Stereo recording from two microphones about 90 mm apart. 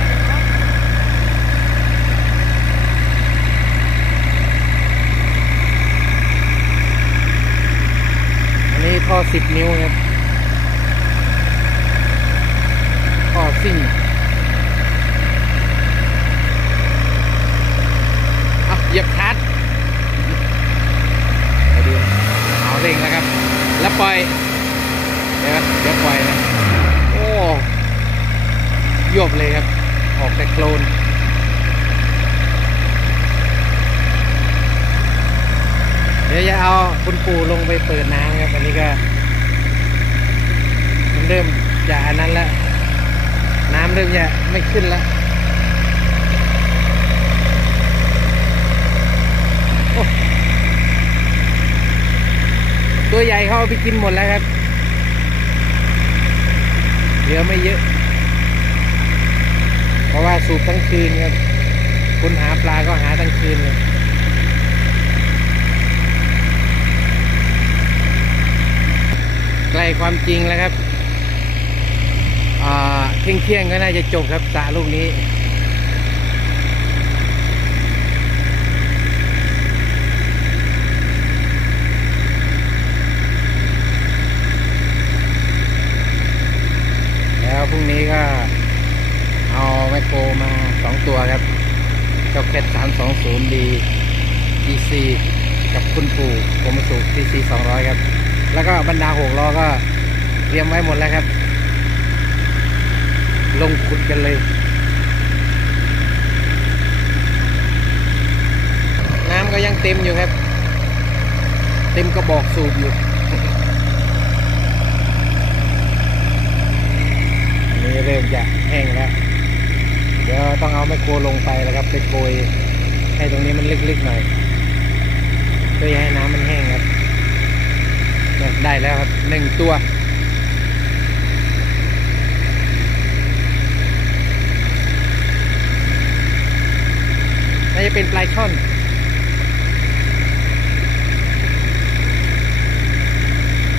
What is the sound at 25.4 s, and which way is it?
Vehicle, 5° right (ahead or behind).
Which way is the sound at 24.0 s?
Centre (ahead or behind).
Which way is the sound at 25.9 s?
15° right (ahead or behind).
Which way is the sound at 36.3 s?
Centre (ahead or behind).